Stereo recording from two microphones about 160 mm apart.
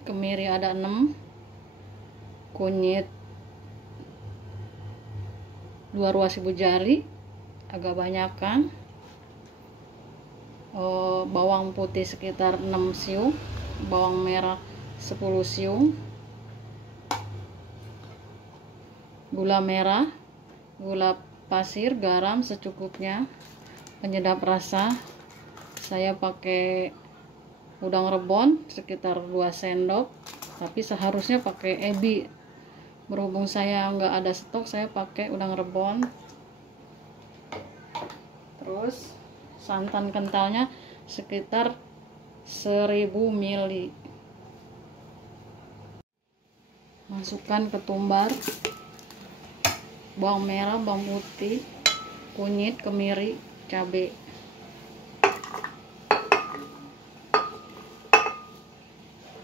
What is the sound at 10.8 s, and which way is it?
Mantra, 40° right (ahead or behind).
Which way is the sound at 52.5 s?
45° right (ahead or behind).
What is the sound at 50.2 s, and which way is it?
Speech, 45° right (ahead or behind).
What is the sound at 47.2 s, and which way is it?
Speech, 45° right (ahead or behind).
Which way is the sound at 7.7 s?
45° right (ahead or behind).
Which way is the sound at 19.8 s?
40° right (ahead or behind).